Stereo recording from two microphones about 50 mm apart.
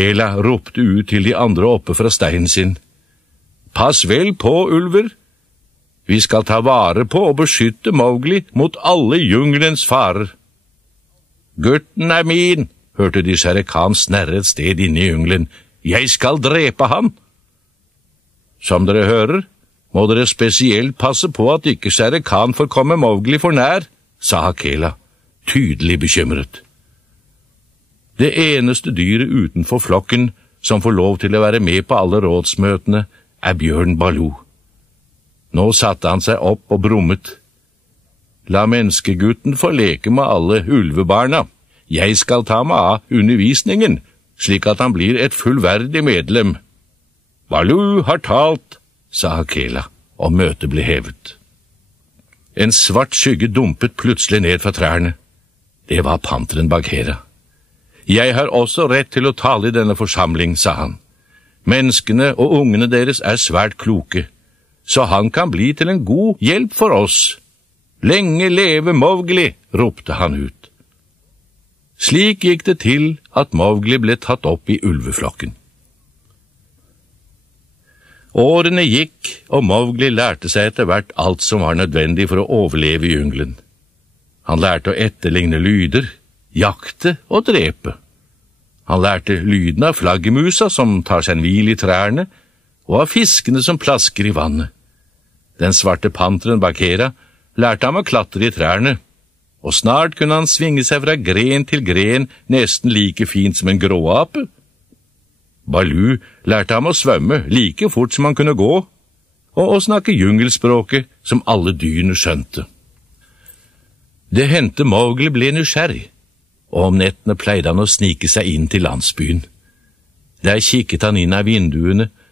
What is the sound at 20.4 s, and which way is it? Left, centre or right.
Speech, centre.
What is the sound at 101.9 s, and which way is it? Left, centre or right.
Speech, centre.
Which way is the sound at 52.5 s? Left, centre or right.
Centre.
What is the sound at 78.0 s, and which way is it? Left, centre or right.
Speech, centre.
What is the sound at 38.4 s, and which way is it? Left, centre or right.
Speech, right.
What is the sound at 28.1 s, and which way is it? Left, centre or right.
Speech, centre.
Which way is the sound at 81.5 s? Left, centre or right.
Centre.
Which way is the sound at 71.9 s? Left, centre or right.
Centre.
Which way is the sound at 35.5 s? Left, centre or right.
Centre.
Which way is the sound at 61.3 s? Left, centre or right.
Centre.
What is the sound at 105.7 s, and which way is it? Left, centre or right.
Speech, centre.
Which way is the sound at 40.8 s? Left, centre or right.
Centre.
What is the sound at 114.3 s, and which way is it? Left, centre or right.
Speech, centre.